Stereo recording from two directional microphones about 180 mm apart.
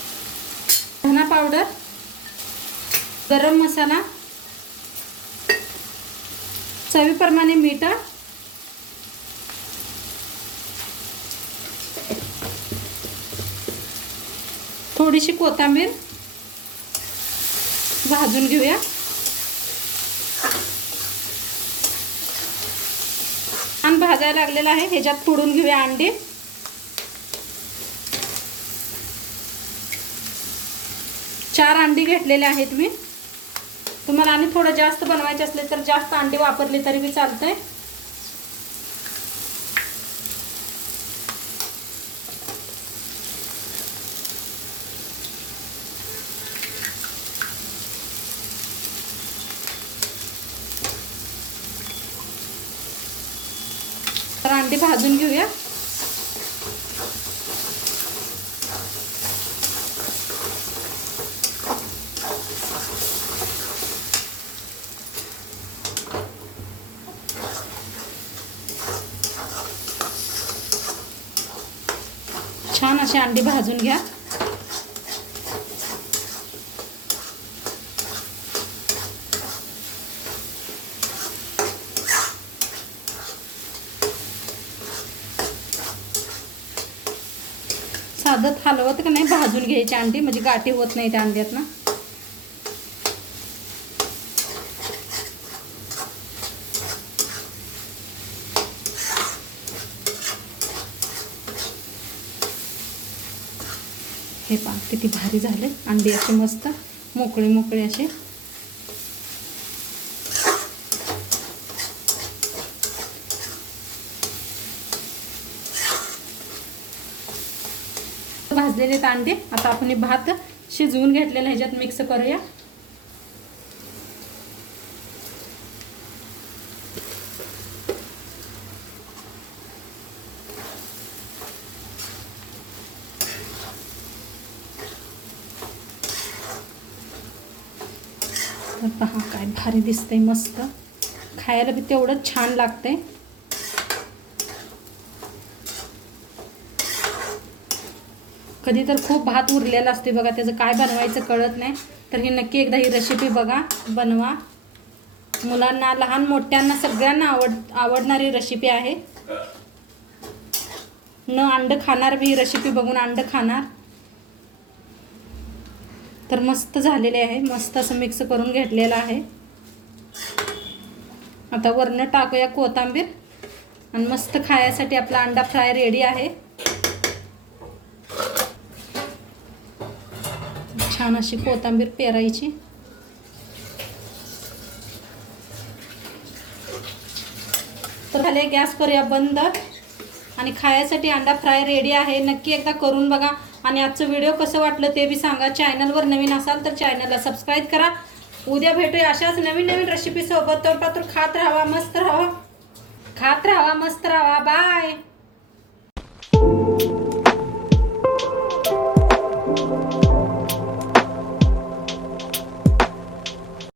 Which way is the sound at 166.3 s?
50° right (ahead or behind).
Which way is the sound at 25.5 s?
45° right (ahead or behind).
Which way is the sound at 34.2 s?
45° right (ahead or behind).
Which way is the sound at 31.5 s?
55° right (ahead or behind).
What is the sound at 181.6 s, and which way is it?
A woman's voice, 50° right (ahead or behind).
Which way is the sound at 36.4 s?
60° right (ahead or behind).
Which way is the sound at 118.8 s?
65° right (ahead or behind).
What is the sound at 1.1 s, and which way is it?
Stir, 60° right (ahead or behind).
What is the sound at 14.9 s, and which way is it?
Frying, 40° right (ahead or behind).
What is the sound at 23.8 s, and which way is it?
Speech, 45° right (ahead or behind).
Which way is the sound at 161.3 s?
40° right (ahead or behind).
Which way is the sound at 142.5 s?
45° right (ahead or behind).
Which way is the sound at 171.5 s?
50° right (ahead or behind).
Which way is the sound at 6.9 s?
50° right (ahead or behind).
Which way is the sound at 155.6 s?
40° right (ahead or behind).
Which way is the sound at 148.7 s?
50° right (ahead or behind).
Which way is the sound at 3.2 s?
50° right (ahead or behind).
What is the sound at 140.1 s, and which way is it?
A woman's voice, 50° right (ahead or behind).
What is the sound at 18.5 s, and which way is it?
Frying, 45° right (ahead or behind).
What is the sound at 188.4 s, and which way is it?
A woman's voice, 55° right (ahead or behind).